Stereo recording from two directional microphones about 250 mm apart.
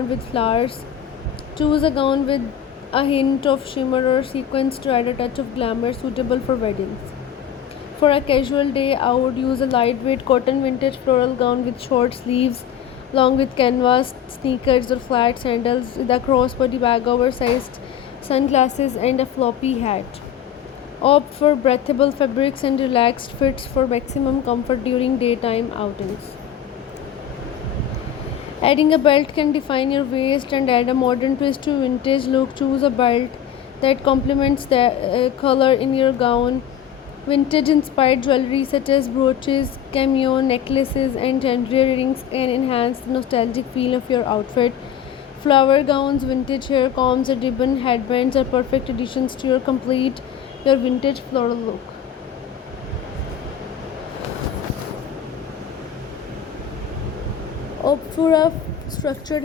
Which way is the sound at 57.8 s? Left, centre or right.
Centre.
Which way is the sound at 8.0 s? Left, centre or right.
Left.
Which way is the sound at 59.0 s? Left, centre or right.
Centre.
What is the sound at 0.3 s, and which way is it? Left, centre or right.
A woman's voice, left.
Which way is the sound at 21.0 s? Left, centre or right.
Left.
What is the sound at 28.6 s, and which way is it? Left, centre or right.
A woman's voice, left.